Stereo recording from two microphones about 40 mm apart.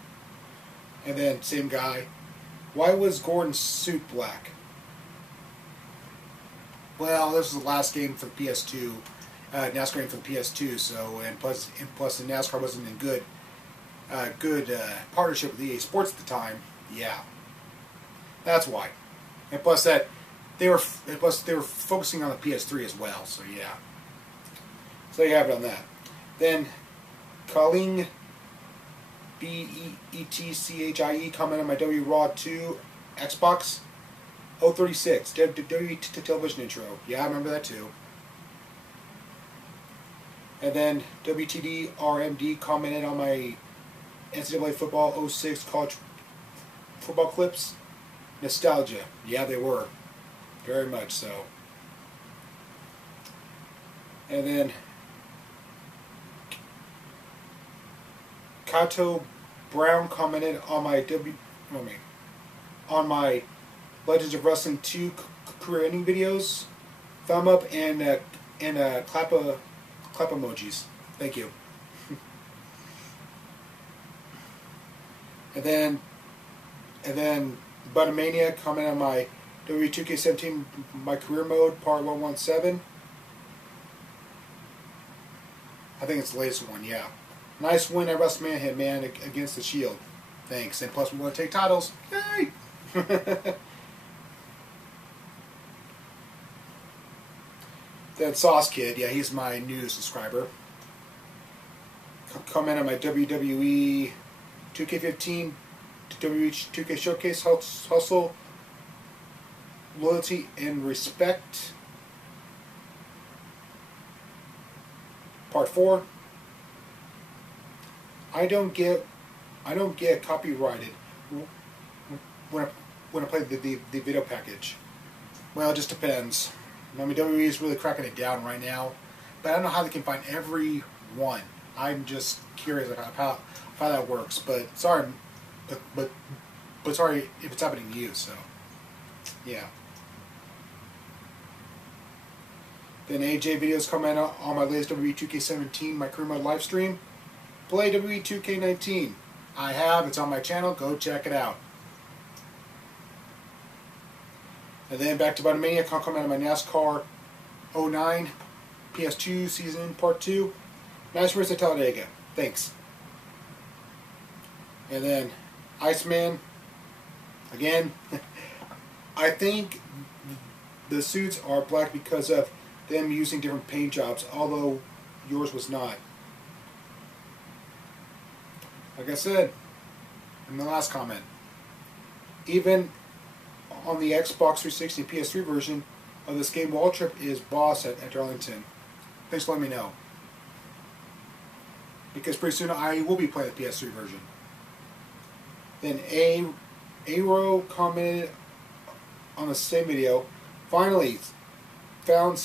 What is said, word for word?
And then, same guy, why was Gordon's suit black? Well, this was the last game for the P S two, uh, NASCAR game for the P S two, so, and plus, and plus the NASCAR wasn't in good, uh, good uh, partnership with E A Sports at the time. Yeah, that's why. And plus that, they were, plus they were focusing on the P S three as well, so yeah. So you have it on that. Then, Colleen B E T C H I E comment on my W Raw two Xbox oh thirty-six W television intro. Yeah, I remember that too. And then W T D R M D commented on my N C double A Football oh six college football clips. Nostalgia. Yeah, they were. Very much so. And then Kato Brown commented on my W, I mean, on my Legends of Wrestling two career ending videos. Thumb up and uh, and uh, clap a clap emojis. Thank you. and then and then Buttermania commented on my W two K seventeen my career mode part one one seven. I think it's the latest one. Yeah. Nice win at WrestleMania, Hitman, against the Shield. Thanks. And plus we want to take titles. Yay! Then Sauce Kid, yeah, he's my new subscriber. Comment on my W W E two K fifteen W W E two K Showcase hustle, loyalty, and respect. Part four. I don't get, I don't get copyrighted when I when I play the, the the video package. Well, it just depends. I mean, W W E is really cracking it down right now, but I don't know how they can find every one. I'm just curious about how how that works. But sorry, but but but sorry if it's happening to you. So, yeah. Then A J Videos comment on my latest W W E two K seventeen my career mode live stream. Play W W E two K nineteen. I have. It's on my channel. Go check it out. And then back to Buttermania. Comment on my NASCAR oh nine P S two season part two. Nice race at Talladega. Thanks. And then Iceman. Again. I think the suits are black because of them using different paint jobs, although yours was not. Like I said in the last comment, even on the Xbox three sixty P S three version of this game, Waltrip is boss at, at Darlington. Thanks for letting me know. Because pretty soon I will be playing the P S three version. Then A Aero commented on the same video. Finally found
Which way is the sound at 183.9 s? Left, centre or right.
Centre.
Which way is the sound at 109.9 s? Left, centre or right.
Centre.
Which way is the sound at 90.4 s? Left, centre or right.
Centre.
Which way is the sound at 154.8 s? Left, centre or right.
Centre.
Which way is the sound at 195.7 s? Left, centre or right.
Centre.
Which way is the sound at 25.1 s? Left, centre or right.
Centre.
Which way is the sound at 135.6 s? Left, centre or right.
Centre.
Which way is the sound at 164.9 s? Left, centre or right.
Centre.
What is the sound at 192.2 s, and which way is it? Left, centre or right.
Speech, centre.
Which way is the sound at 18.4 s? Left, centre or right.
Centre.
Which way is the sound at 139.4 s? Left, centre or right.
Centre.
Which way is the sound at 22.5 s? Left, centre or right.
Centre.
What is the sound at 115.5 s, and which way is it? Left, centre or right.
Speech, centre.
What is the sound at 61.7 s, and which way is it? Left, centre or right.
Speech, centre.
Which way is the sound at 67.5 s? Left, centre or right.
Centre.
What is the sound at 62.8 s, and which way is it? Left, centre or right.
Speech, centre.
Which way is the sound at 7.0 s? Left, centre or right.
Centre.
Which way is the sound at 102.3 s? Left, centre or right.
Centre.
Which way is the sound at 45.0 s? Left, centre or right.
Centre.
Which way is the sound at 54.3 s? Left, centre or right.
Centre.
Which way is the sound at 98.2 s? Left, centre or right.
Centre.